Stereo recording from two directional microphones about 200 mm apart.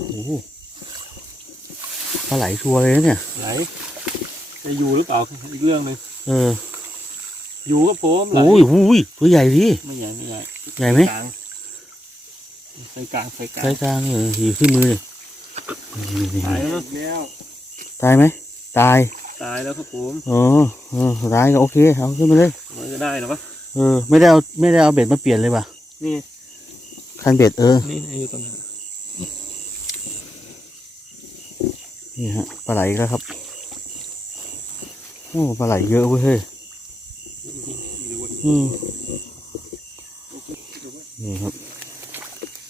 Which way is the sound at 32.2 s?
5° left (ahead or behind).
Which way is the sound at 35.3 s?
10° left (ahead or behind).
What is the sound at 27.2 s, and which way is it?
Speech, 15° left (ahead or behind).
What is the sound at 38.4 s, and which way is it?
Speech, 5° right (ahead or behind).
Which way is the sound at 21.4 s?
10° left (ahead or behind).